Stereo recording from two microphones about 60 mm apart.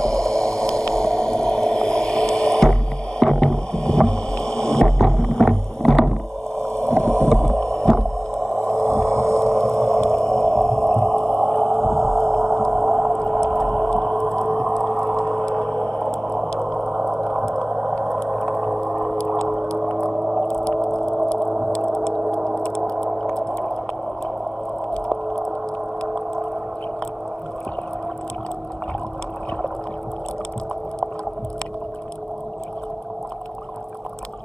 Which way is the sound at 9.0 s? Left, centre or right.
Right.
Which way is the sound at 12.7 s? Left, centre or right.
Centre.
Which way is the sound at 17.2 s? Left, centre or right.
Centre.